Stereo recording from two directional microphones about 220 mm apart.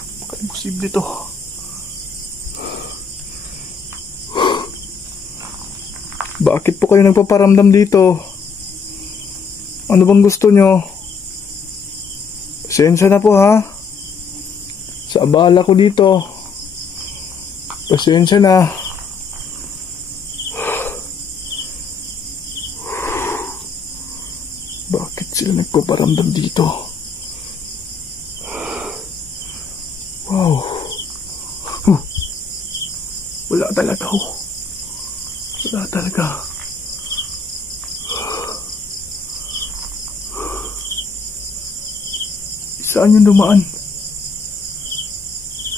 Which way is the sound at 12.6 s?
15° left (ahead or behind).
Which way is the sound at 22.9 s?
10° left (ahead or behind).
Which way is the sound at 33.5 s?
10° left (ahead or behind).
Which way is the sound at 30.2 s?
20° left (ahead or behind).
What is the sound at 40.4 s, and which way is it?
Cricket, 10° left (ahead or behind).